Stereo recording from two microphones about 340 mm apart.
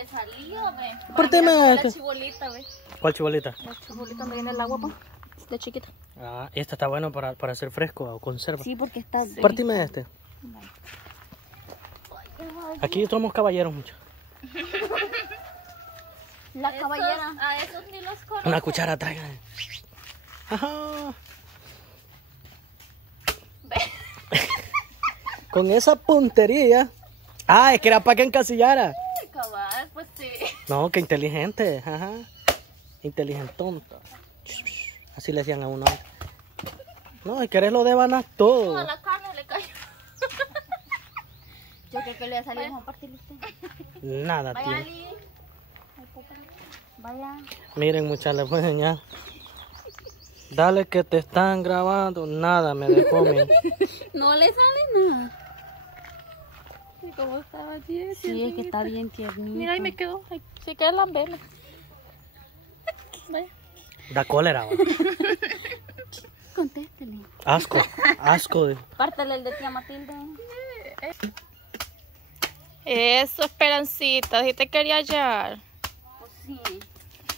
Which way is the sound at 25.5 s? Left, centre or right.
Centre.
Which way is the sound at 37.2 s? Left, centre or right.
Centre.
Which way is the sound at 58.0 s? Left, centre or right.
Centre.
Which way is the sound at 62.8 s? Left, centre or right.
Centre.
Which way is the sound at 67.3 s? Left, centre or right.
Centre.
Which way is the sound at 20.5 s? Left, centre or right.
Centre.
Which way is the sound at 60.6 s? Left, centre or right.
Centre.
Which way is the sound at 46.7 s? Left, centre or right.
Centre.